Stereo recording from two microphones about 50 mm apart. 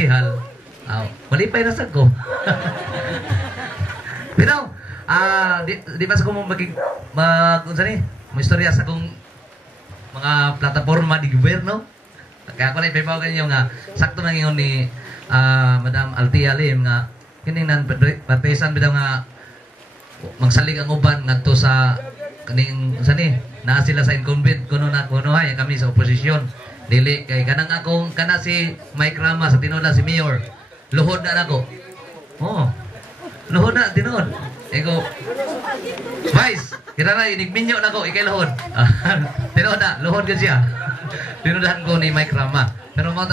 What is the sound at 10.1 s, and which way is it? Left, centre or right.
A man's voice, right.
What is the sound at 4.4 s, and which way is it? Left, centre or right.
A man's voice, right.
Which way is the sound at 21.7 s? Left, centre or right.
Right.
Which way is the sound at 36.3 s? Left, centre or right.
Right.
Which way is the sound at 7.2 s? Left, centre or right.
Right.